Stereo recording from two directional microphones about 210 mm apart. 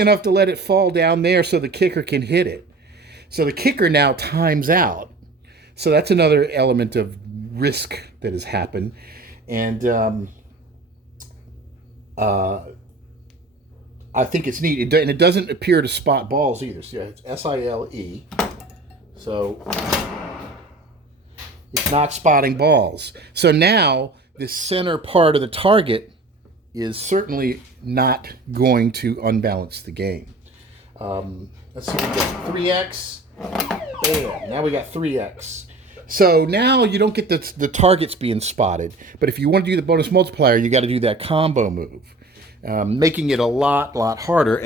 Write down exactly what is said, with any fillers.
enough to let it fall down there so the kicker can hit it. So the kicker now times out. So that's another element of risk that has happened. And um, uh, I think it's neat. It, and it doesn't appear to spot balls either. So yeah, it's S I L E. So it's not spotting balls. So now the center part of the target is certainly not going to unbalance the game. Um, let's see what we got. three X. Bam. Now we got three X. So now you don't get the, the targets being spotted. But if you want to do the bonus multiplier, you got to do that combo move, um, making it a lot, lot harder.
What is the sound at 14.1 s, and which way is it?
Speech, 40° right (ahead or behind).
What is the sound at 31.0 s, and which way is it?
Speech, 25° right (ahead or behind).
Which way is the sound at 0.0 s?
50° right (ahead or behind).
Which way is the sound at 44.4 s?
Centre (ahead or behind).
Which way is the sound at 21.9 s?
35° right (ahead or behind).